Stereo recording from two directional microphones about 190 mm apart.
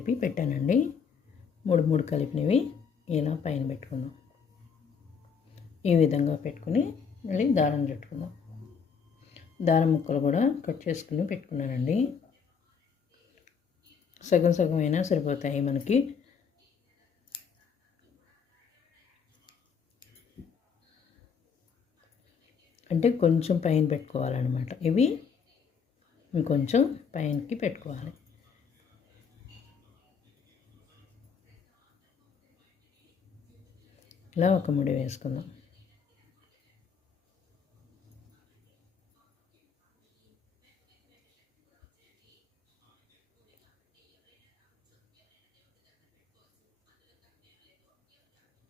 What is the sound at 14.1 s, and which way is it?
Speech, 40° left (ahead or behind).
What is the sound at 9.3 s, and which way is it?
Speech, 40° left (ahead or behind).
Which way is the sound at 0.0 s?
45° left (ahead or behind).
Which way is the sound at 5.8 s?
35° left (ahead or behind).